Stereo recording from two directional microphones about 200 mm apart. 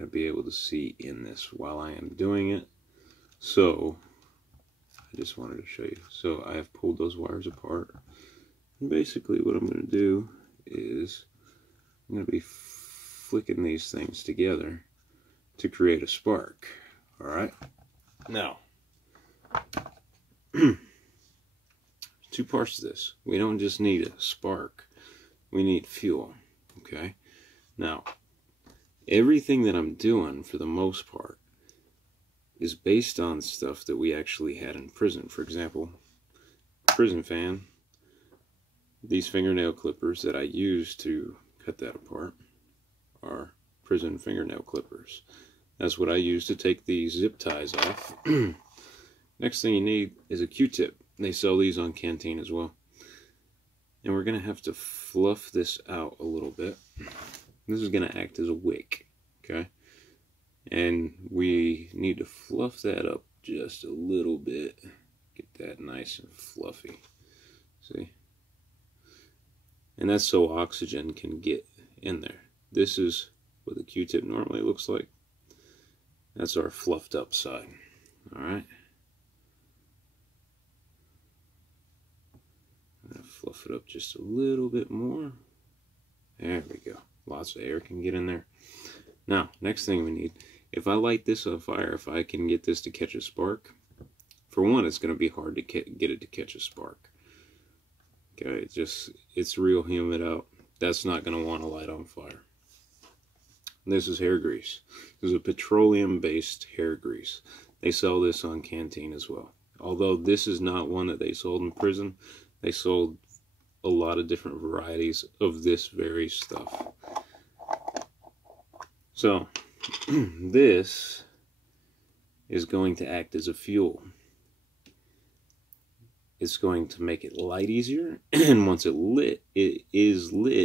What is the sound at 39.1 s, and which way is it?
Speech, 10° right (ahead or behind).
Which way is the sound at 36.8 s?
10° right (ahead or behind).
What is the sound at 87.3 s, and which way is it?
Speech, 10° right (ahead or behind).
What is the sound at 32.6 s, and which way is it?
Speech, 5° right (ahead or behind).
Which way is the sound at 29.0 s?
10° right (ahead or behind).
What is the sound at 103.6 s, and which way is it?
Speech, 10° right (ahead or behind).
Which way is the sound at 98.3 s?
5° right (ahead or behind).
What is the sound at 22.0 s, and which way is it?
Speech, 10° right (ahead or behind).